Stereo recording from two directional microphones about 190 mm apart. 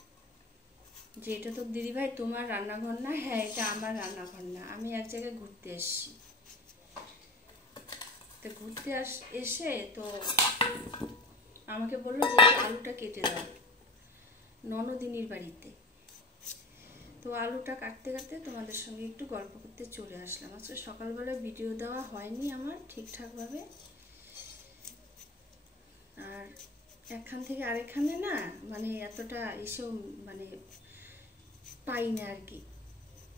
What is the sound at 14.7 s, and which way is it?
A woman's voice, 10° right (ahead or behind).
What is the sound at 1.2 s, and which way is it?
A woman's voice, 10° right (ahead or behind).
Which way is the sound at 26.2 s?
10° right (ahead or behind).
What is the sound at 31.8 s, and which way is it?
A woman's voice, 10° right (ahead or behind).